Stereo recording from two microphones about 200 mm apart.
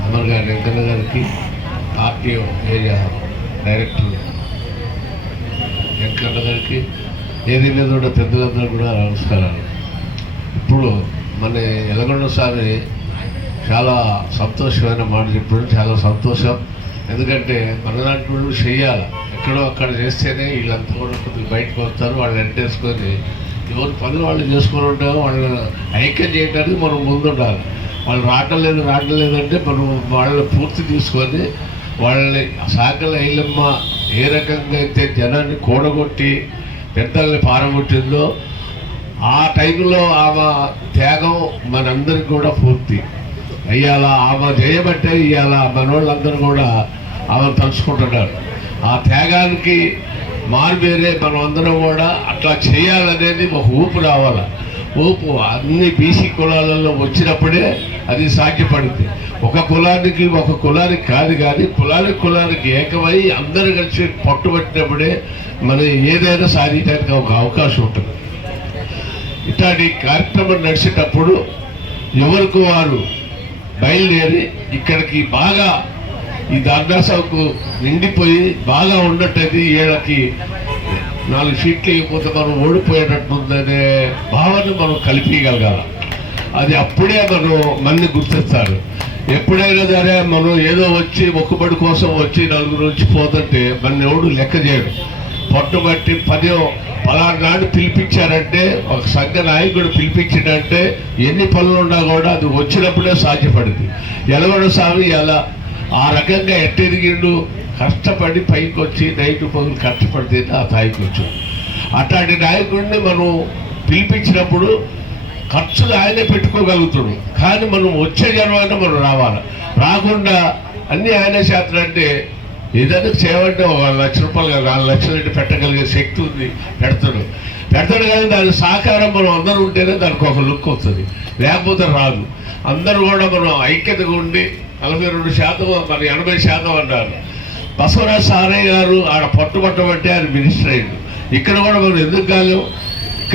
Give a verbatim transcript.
అమర్ గారి వెంకన్న గారికి, RTO area director Venkanna గారికి, ఏది మీద కూడా పెద్దలందరూ కూడా నమస్కారాలు. ఇప్పుడు మన ఎలగొండ స్వామి చాలా సంతోషమైన మాట చెప్పడం చాలా సంతోషం. ఎందుకంటే మన దాంట్లో చెయ్యాలి, ఎక్కడో అక్కడ చేస్తేనే వీళ్ళంతా కూడా కొద్దిగా బయటకు వస్తారు. వాళ్ళు ఎంటేసుకొని ఎవరు పనులు వాళ్ళు చేసుకొని ఉంటారో వాళ్ళని ఐక్యం చేయడానికి మనం ముందుండాలి. వాళ్ళు రావట్లేదు రావట్లేదంటే మనం వాళ్ళని పూర్తి తీసుకొని వాళ్ళని సాకల ఐలమ్మ ఏ రకంగా అయితే జనాన్ని కూడగొట్టి పెద్దల్ని పారగొట్టిందో ఆ టైంలో ఆమె త్యాగం మనందరికి కూడా పూర్తి అయ్యాల. ఆమె చేయబట్టే ఇవాళ మనోళ్ళందరూ కూడా ఆమెను తలుచుకుంటున్నారు. ఆ త్యాగానికి మారువేరే మనం అందరం కూడా అట్లా చేయాలనేది ఒక ఊపు రావాలి. ఊపు అన్ని బీసీ కులాలలో వచ్చినప్పుడే అది సాధ్యపడింది. ఒక కులానికి ఒక కులానికి కాదు, కానీ కులానికి కులానికి ఏకమై అందరూ కలిసి పట్టుబట్టినప్పుడే మనం ఏదైనా సాధించడానికి ఒక అవకాశం ఉంటుంది. ఇట్లాంటి కార్యక్రమం నడిచేటప్పుడు ఎవరికి వారు బయలుదేరి ఇక్కడికి బాగా ఈ దాదాసాకు నిండిపోయి బాగా ఉండటది. ఏళ్ళకి నాలుగు సీట్లు ఇవ్వకపోతే మనం ఓడిపోయేటట్టుందనే భావన మనం కలిపించగలగాల. అది అప్పుడే మనం మంది గుర్తిస్తారు. ఎప్పుడైనా సరే మనం ఏదో వచ్చి మొక్కుబడి కోసం వచ్చి నలుగురు నుంచి పోతుంటే మన ఎవడు లెక్క చేయడు. పట్టుబట్టి పదో పలానా నాడు పిలిపించారంటే ఒక సంఘ నాయకుడు పిలిపించిందంటే ఎన్ని పనులు ఉన్నా కూడా అది వచ్చినప్పుడే సాధ్యపడింది. ఎలగొండ స్వామి ఎలా ఆ రకంగా ఎట్టెదిగిండు, కష్టపడి పైకి వచ్చి నైట్ పగులు కష్టపడితే ఆ స్థాయికి వచ్చాడు. అట్లాంటి నాయకుడిని మనం పిలిపించినప్పుడు ఖర్చులు ఆయనే పెట్టుకోగలుగుతాడు. కానీ మనం వచ్చే జన్మైనా మనం రావాలి. రాకుండా అన్నీ ఆయనే చేస్తాడంటే ఏదైనా చేయమంటే ఒక లక్ష రూపాయలు నాలుగు లక్షలు అంటే పెట్టగలిగే శక్తి ఉంది, పెడతాడు పెడతాడు కానీ దాని సహకారం మనం అందరూ ఉంటేనే దానికి ఒక లుక్ వస్తుంది, లేకపోతే రాదు. అందరూ కూడా మనం ఐక్యతగా ఉండి నలభై రెండు శాతం మరి ఎనభై శాతం అన్నారు. బసవరాజ్ సారయ్య గారు ఆడ పట్టుబట్టబట్టే ఆయన మినిస్టర్ అయ్యిండు. ఇక్కడ కూడా మనం ఎందుకు కాలేము.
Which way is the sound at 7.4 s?
40° left (ahead or behind).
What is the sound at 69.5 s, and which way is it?
A man's voice, 40° left (ahead or behind).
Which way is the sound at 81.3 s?
40° left (ahead or behind).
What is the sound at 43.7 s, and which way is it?
A man's voice, 40° left (ahead or behind).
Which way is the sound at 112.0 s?
40° left (ahead or behind).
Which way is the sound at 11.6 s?
40° left (ahead or behind).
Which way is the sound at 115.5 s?
40° left (ahead or behind).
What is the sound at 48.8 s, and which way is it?
A man's voice, 40° left (ahead or behind).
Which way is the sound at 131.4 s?
40° left (ahead or behind).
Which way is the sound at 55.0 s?
40° left (ahead or behind).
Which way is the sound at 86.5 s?
40° left (ahead or behind).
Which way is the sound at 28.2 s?
40° left (ahead or behind).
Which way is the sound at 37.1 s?
40° left (ahead or behind).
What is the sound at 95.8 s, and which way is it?
A man's voice, 40° left (ahead or behind).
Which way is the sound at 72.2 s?
40° left (ahead or behind).